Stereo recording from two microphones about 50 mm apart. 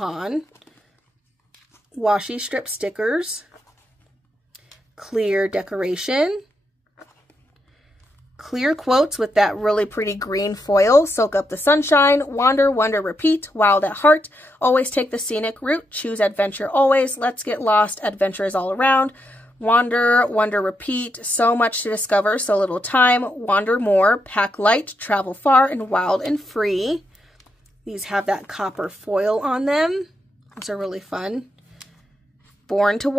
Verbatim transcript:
on washi strip stickers, clear decoration, clear quotes with that really pretty green foil, soak up the sunshine, wander, wonder, repeat, wild at heart, always take the scenic route, choose adventure always, let's get lost, adventure is all around, wander, wonder, repeat, so much to discover, so little time, wander more, pack light, travel far, and wild and free. These have that copper foil on them. Those are really fun. Born to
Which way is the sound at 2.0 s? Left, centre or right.
Centre.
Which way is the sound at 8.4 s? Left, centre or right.
Centre.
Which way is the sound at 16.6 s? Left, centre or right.
Left.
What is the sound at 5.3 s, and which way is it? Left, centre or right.
Speech, centre.